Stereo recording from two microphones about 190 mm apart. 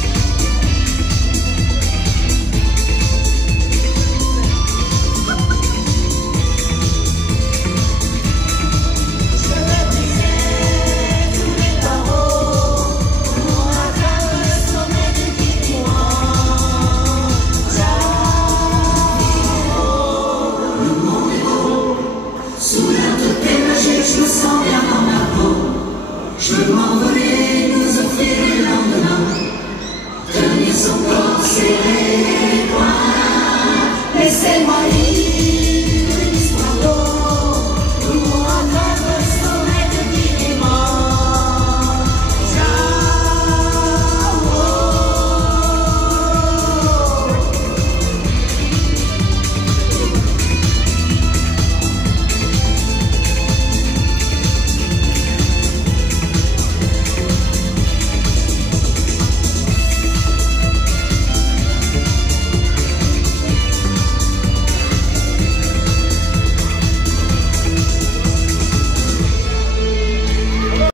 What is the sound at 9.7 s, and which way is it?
Music, 65° left (ahead or behind).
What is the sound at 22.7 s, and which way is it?
Music, 65° left (ahead or behind).